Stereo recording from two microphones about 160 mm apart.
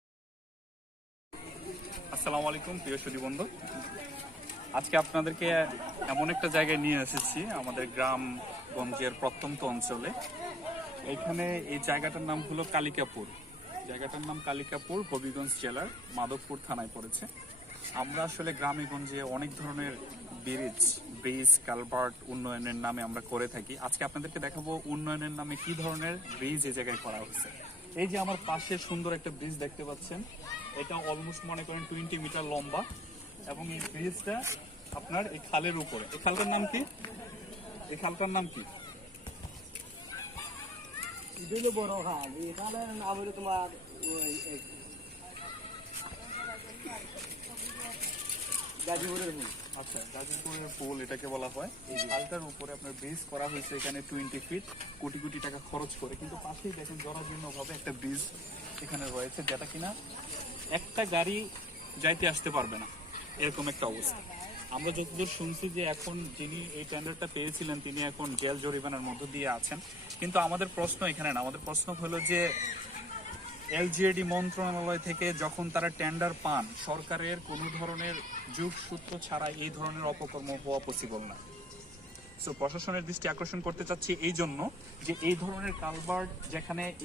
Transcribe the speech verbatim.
আসসালামু আলাইকুম প্রিয় সুধী বন্ধু, আজকে আপনাদেরকে এমন একটা জায়গায় নিয়ে এসেছি আমাদের গ্রামগঞ্জের প্রত্যন্ত অঞ্চলে। এখানে এই জায়গাটার নাম হলো কালিকাপুর। জায়গাটার নাম কালিকাপুর, হবিগঞ্জ জেলার মাধবপুর থানায় পড়েছে। আমরা আসলে গ্রামে গঞ্জে অনেক ধরনের ব্রিজ ব্রিজ কালভার্ট উন্নয়নের নামে আমরা করে থাকি। আজকে আপনাদেরকে দেখাবো উন্নয়নের নামে কি ধরনের ব্রিজ এই জায়গায় করা হয়েছে। এই যে আমার পাশে সুন্দর একটা ব্রিজ দেখতে পাচ্ছেন, এটা অলমোস্ট মনে করেন টোয়েন্টি মিটার লম্বা এবং এই ব্রিজটা আপনার এই খালের উপরে। এই খালটার নাম কি? এই খালটার নাম কি? বড় খাল। এই খালের নাম হলো তোমার গাজীপুরের পুল। আচ্ছা, গাজীপুরের পুল এটাকে বলা হয়। এই খালটার উপরে আপনার ব্রিজ করা হয়েছে এখানে টোয়েন্টি ফিট, কোটি কোটি টাকা খরচ করে। কিন্তু পাশেই দেখেন জরাজীর্ণ ভাবে একটা ব্রিজ এখানে রয়েছে, যেটা কিনা একটা গাড়ি যাইতে আসতে পারবে না, এরকম একটা অবস্থা। আমরা যতদূর শুনছি যে এখন যিনি এই টেন্ডারটা পেয়েছিলেন তিনি এখন জেল জরিমানার মধ্য দিয়ে আছেন। কিন্তু আমাদের প্রশ্ন এখানে না, আমাদের প্রশ্ন হলো যে এলজিইডি মন্ত্রণালয় থেকে যখন তারা টেন্ডার পান, সরকারের কোনো ধরনের যোগসূত্র ছাড়া এই ধরনের অপকর্ম হওয়া পসিবল না। সো প্রশাসনের দৃষ্টি আকর্ষণ করতে চাচ্ছি এই জন্য যে এই ধরনের কালভার্ট যেখানে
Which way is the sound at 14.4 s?
30° right (ahead or behind).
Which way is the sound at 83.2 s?
15° right (ahead or behind).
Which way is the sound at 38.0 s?
35° left (ahead or behind).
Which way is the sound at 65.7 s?
40° right (ahead or behind).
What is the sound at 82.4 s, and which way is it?
Speech, 35° right (ahead or behind).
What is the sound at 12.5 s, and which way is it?
A man's voice, 45° right (ahead or behind).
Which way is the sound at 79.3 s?
30° right (ahead or behind).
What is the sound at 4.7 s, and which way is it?
Speech, 5° right (ahead or behind).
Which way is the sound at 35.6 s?
35° left (ahead or behind).